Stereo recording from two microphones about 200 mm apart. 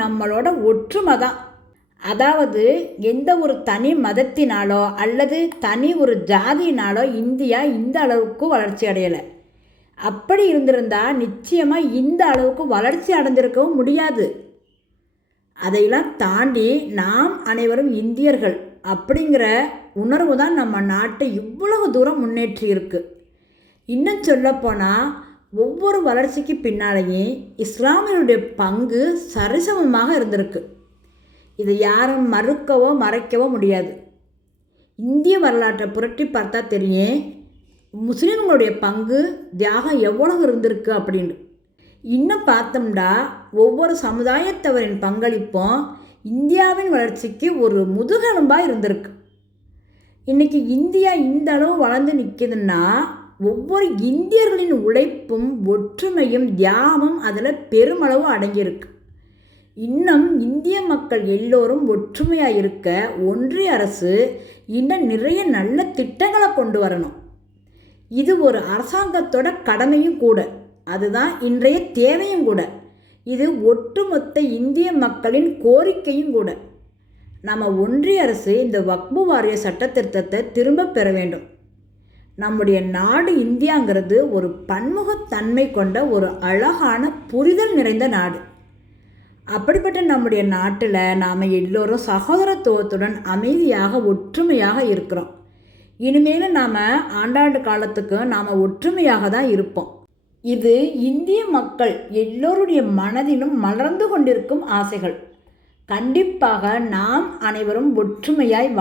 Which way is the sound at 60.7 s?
65° right (ahead or behind).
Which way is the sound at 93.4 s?
15° right (ahead or behind).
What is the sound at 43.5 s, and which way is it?
A woman's voice, 60° right (ahead or behind).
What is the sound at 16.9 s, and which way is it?
A woman's voice, 55° right (ahead or behind).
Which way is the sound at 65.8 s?
70° right (ahead or behind).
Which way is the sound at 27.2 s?
65° right (ahead or behind).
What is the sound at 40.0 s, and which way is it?
A woman's voice, 70° right (ahead or behind).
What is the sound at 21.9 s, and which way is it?
A woman's voice, 70° right (ahead or behind).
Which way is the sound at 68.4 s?
60° right (ahead or behind).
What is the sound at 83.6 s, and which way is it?
Speech, 60° right (ahead or behind).